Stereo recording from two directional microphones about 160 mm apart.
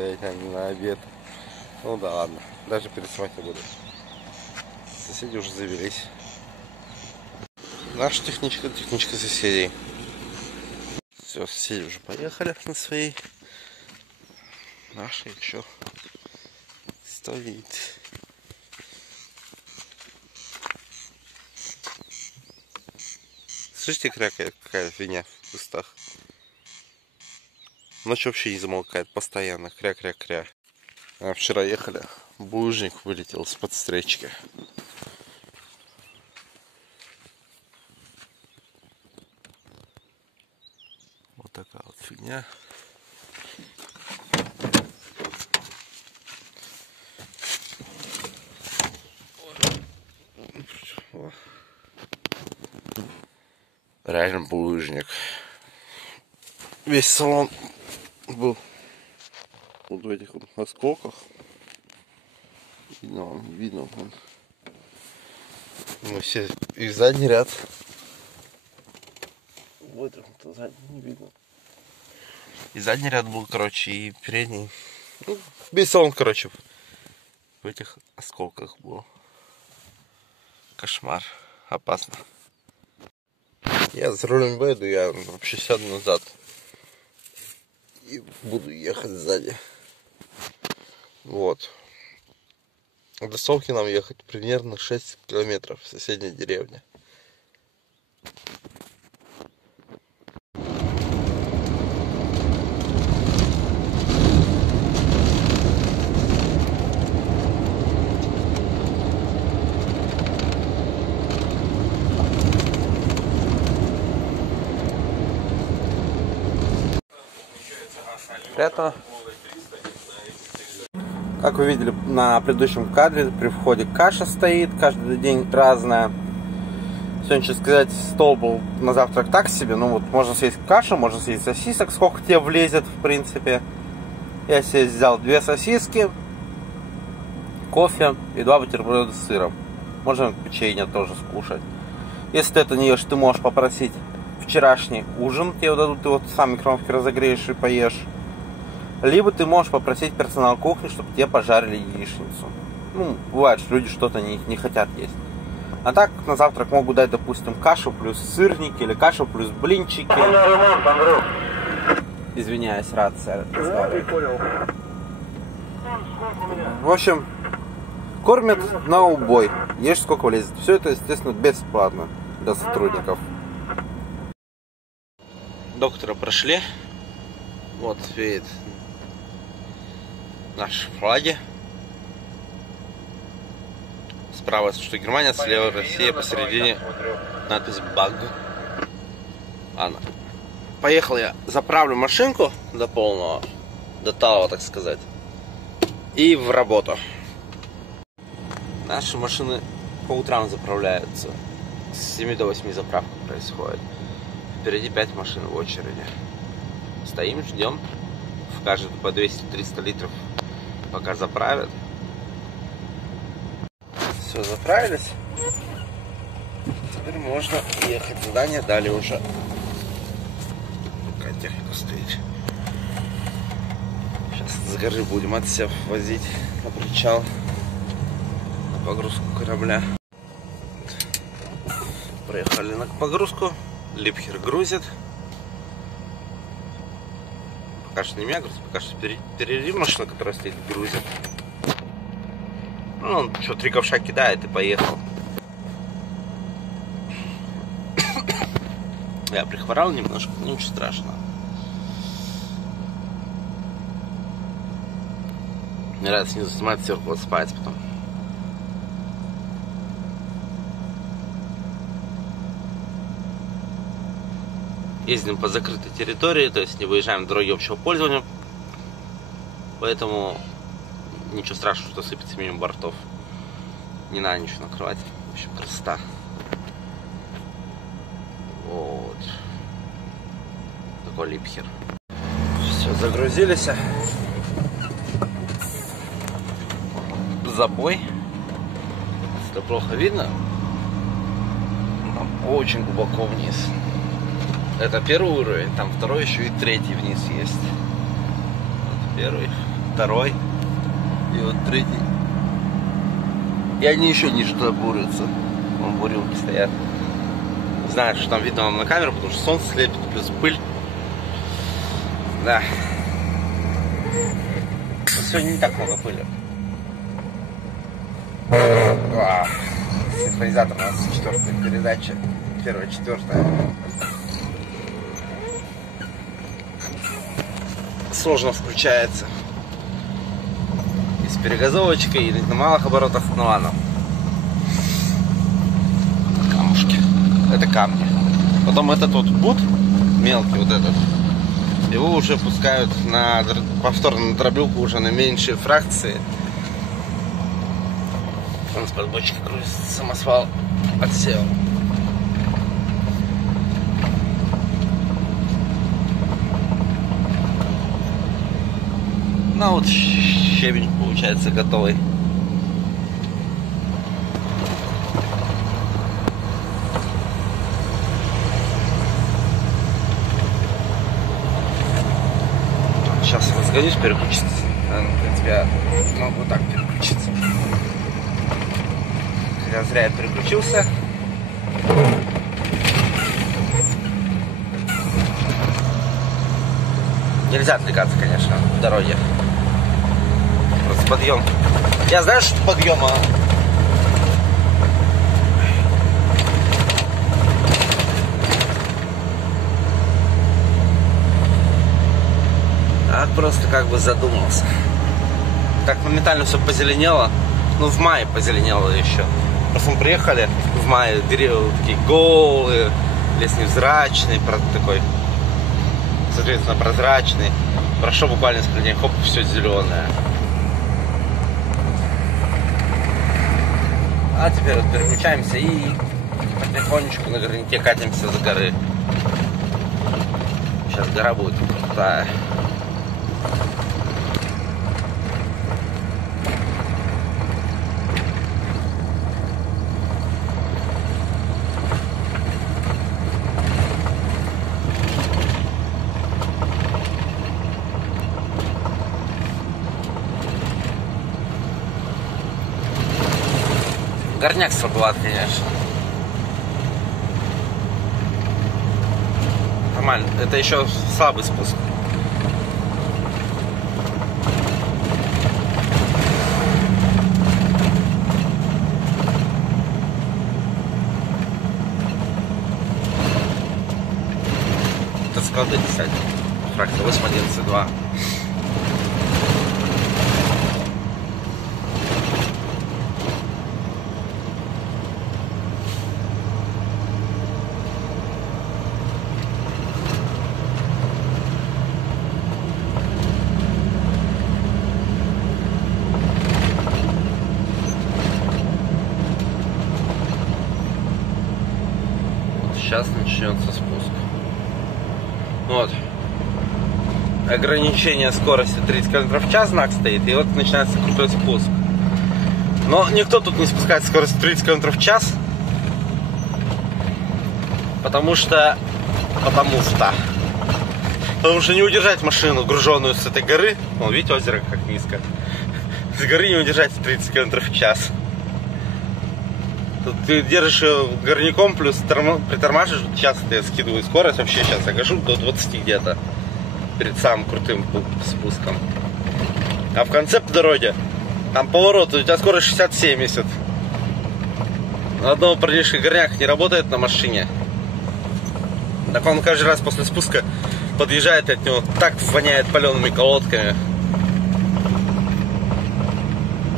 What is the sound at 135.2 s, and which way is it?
Speech, 10° left (ahead or behind).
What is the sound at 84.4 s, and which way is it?
Speech, 30° right (ahead or behind).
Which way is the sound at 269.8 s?
5° right (ahead or behind).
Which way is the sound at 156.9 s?
5° left (ahead or behind).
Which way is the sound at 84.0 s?
10° right (ahead or behind).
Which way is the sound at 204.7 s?
10° left (ahead or behind).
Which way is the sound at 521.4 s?
Centre (ahead or behind).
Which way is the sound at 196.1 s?
10° left (ahead or behind).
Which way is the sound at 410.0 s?
15° left (ahead or behind).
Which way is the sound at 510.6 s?
10° left (ahead or behind).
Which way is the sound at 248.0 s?
20° left (ahead or behind).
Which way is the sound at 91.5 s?
5° left (ahead or behind).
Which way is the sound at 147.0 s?
10° left (ahead or behind).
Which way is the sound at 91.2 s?
10° right (ahead or behind).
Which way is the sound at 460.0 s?
Centre (ahead or behind).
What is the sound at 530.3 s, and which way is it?
Speech, 15° left (ahead or behind).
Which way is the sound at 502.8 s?
10° left (ahead or behind).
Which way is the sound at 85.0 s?
5° right (ahead or behind).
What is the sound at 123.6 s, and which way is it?
Speech, 15° right (ahead or behind).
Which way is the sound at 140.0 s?
10° left (ahead or behind).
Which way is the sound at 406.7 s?
Centre (ahead or behind).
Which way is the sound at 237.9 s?
Centre (ahead or behind).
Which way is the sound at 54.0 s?
Centre (ahead or behind).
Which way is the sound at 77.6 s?
10° right (ahead or behind).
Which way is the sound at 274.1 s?
15° right (ahead or behind).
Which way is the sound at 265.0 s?
5° right (ahead or behind).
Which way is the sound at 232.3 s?
Centre (ahead or behind).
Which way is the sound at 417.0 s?
Centre (ahead or behind).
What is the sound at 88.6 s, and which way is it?
Speech, 30° right (ahead or behind).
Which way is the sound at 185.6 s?
5° left (ahead or behind).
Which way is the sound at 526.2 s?
10° left (ahead or behind).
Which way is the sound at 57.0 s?
15° left (ahead or behind).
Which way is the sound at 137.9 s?
10° left (ahead or behind).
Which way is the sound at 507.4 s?
10° left (ahead or behind).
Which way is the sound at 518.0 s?
10° left (ahead or behind).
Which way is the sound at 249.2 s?
Centre (ahead or behind).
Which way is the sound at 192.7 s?
5° left (ahead or behind).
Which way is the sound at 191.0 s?
Centre (ahead or behind).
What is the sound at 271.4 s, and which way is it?
Speech, 5° right (ahead or behind).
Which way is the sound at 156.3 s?
15° right (ahead or behind).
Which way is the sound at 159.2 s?
20° right (ahead or behind).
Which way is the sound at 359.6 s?
20° left (ahead or behind).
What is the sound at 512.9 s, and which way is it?
Speech, 10° left (ahead or behind).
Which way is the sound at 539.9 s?
10° left (ahead or behind).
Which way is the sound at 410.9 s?
Centre (ahead or behind).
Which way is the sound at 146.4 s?
15° right (ahead or behind).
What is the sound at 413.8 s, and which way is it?
Speech, 5° right (ahead or behind).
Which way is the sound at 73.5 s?
5° right (ahead or behind).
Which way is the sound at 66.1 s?
5° left (ahead or behind).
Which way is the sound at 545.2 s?
5° left (ahead or behind).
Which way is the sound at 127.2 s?
5° left (ahead or behind).